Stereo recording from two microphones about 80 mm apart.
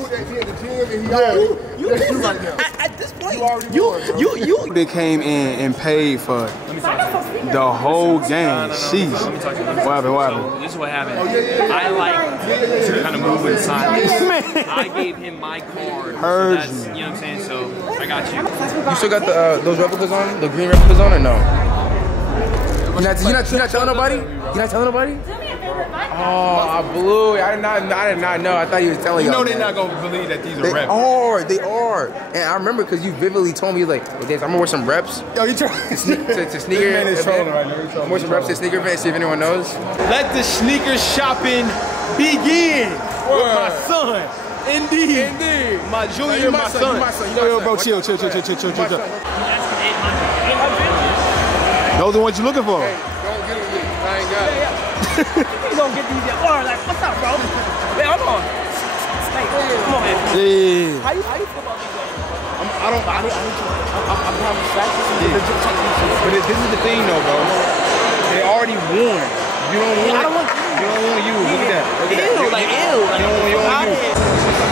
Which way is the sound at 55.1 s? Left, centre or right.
Centre.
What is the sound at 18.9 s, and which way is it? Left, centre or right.
Speech, centre.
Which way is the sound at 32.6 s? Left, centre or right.
Left.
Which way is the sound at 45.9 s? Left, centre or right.
Centre.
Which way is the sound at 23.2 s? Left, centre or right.
Left.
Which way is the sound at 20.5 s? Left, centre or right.
Centre.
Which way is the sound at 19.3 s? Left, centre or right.
Centre.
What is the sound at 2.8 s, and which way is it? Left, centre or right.
Speech, right.